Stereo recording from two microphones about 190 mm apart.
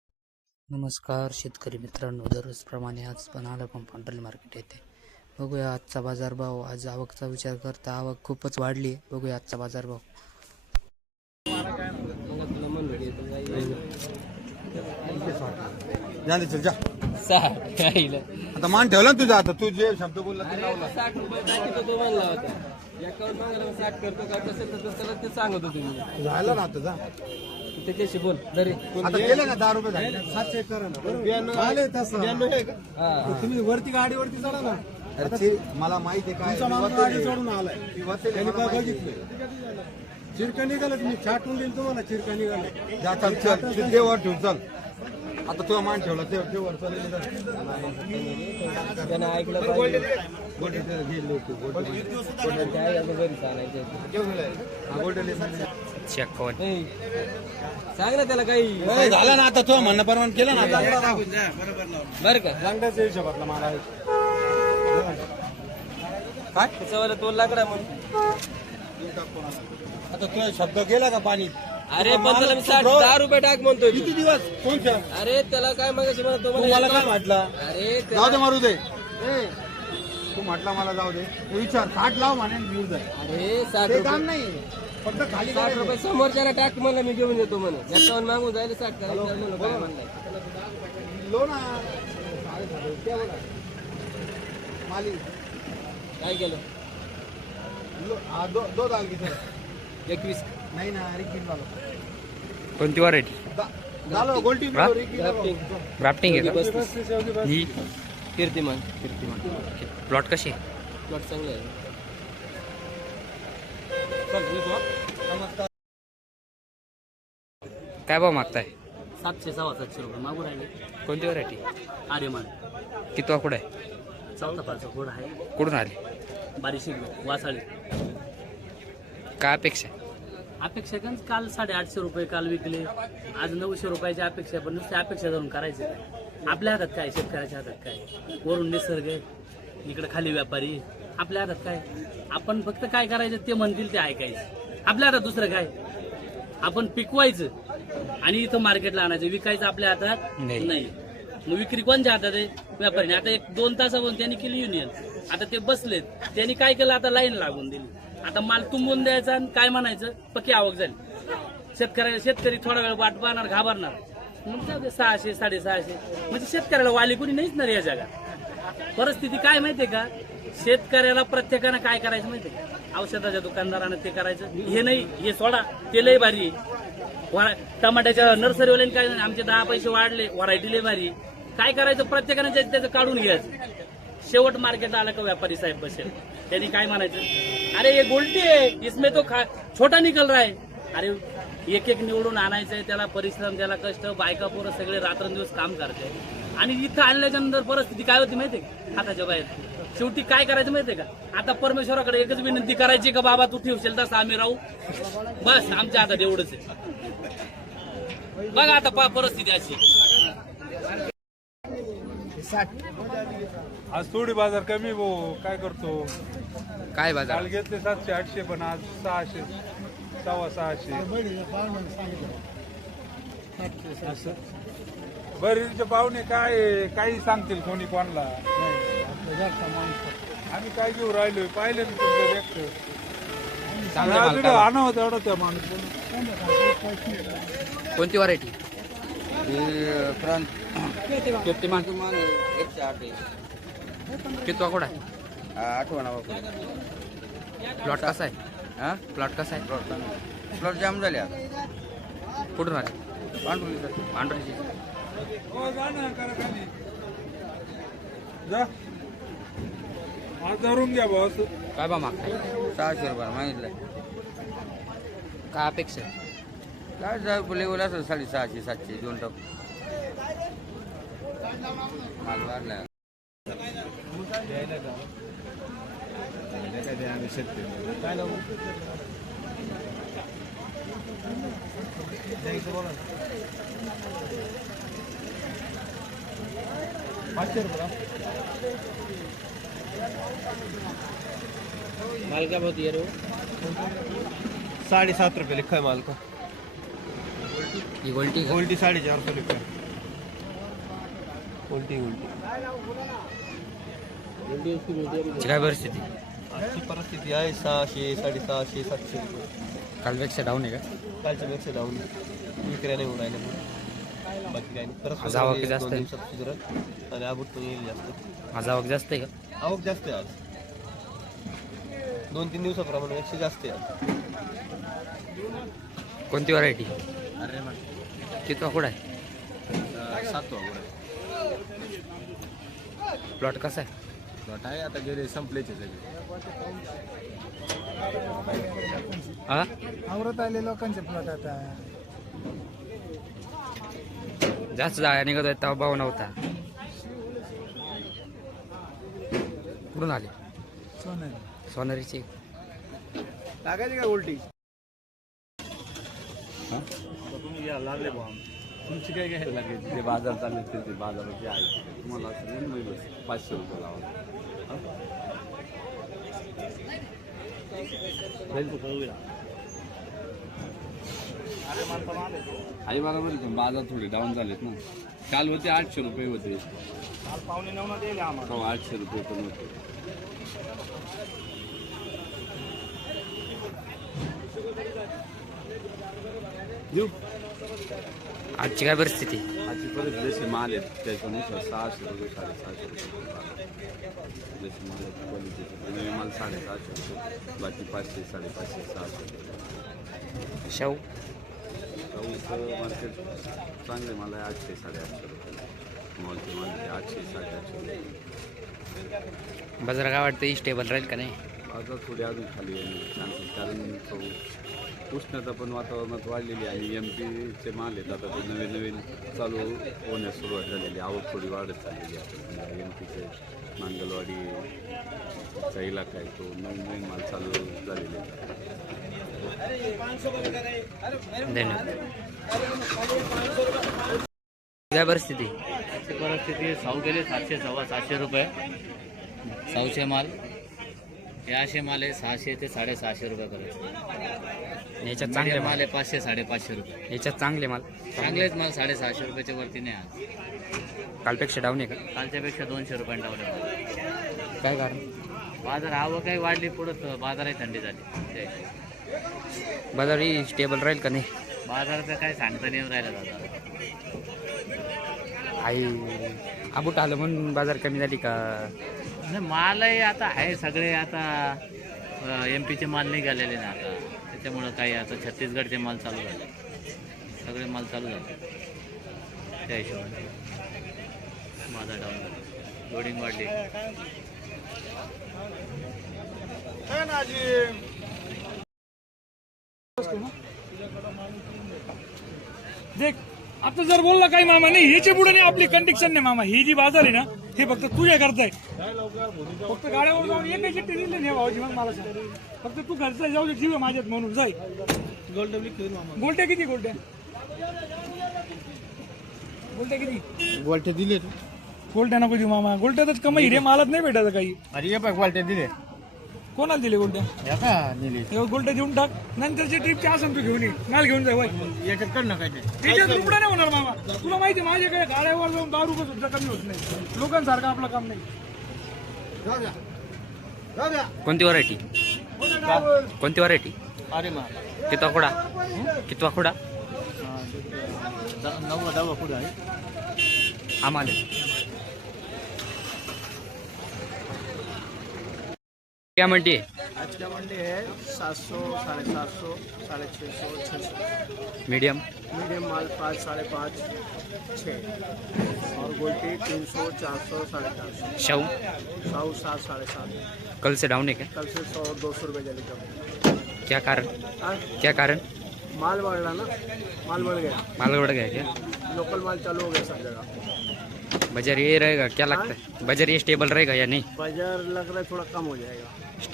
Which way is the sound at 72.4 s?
35° left (ahead or behind).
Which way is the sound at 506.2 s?
55° left (ahead or behind).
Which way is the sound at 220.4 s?
Centre (ahead or behind).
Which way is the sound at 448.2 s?
55° left (ahead or behind).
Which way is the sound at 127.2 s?
5° left (ahead or behind).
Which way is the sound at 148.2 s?
15° left (ahead or behind).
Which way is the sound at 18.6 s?
15° right (ahead or behind).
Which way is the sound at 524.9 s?
45° left (ahead or behind).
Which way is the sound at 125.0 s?
Centre (ahead or behind).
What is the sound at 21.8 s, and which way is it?
A man's voice, 45° left (ahead or behind).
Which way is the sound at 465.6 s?
15° left (ahead or behind).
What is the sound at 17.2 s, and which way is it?
A man's voice, 45° left (ahead or behind).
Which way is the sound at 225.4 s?
15° right (ahead or behind).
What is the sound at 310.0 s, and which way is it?
Speech, 20° left (ahead or behind).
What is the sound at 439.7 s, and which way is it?
A man's voice, 60° left (ahead or behind).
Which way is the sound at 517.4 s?
20° right (ahead or behind).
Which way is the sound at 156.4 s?
15° left (ahead or behind).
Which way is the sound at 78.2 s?
5° left (ahead or behind).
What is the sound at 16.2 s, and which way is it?
Speech, 15° right (ahead or behind).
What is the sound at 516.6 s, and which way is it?
A man's voice, 35° left (ahead or behind).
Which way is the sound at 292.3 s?
40° right (ahead or behind).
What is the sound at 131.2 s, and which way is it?
A woman's voice, 10° left (ahead or behind).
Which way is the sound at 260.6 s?
65° left (ahead or behind).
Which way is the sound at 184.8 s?
15° left (ahead or behind).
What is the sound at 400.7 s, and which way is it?
A man's voice, centre (ahead or behind).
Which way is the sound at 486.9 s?
5° right (ahead or behind).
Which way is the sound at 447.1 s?
5° left (ahead or behind).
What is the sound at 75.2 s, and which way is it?
Speech, 10° left (ahead or behind).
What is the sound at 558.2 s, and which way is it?
A man's voice, 5° left (ahead or behind).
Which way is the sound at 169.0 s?
15° left (ahead or behind).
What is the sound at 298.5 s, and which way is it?
Speech, 55° right (ahead or behind).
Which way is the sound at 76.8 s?
30° right (ahead or behind).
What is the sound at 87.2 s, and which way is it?
A man's voice, 15° left (ahead or behind).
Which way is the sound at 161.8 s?
15° left (ahead or behind).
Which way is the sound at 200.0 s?
15° left (ahead or behind).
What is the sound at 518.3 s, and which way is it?
A man's voice, 35° left (ahead or behind).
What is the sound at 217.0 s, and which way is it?
Speech, centre (ahead or behind).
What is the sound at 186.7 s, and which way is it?
Speech, 15° left (ahead or behind).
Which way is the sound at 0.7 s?
25° right (ahead or behind).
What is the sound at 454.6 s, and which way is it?
Speech, 30° left (ahead or behind).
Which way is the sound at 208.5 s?
60° left (ahead or behind).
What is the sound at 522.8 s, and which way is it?
A man's voice, 60° left (ahead or behind).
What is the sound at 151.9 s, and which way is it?
A man's voice, 15° left (ahead or behind).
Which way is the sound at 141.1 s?
10° left (ahead or behind).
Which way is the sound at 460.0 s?
5° left (ahead or behind).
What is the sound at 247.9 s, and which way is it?
Speech, centre (ahead or behind).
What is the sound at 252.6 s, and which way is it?
Speech, 5° right (ahead or behind).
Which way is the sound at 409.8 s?
Centre (ahead or behind).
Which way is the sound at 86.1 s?
30° left (ahead or behind).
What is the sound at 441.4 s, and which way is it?
Speech, 65° left (ahead or behind).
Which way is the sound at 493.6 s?
60° left (ahead or behind).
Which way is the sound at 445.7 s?
50° left (ahead or behind).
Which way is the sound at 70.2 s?
30° right (ahead or behind).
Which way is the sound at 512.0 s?
35° left (ahead or behind).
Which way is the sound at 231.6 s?
10° right (ahead or behind).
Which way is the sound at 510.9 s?
35° right (ahead or behind).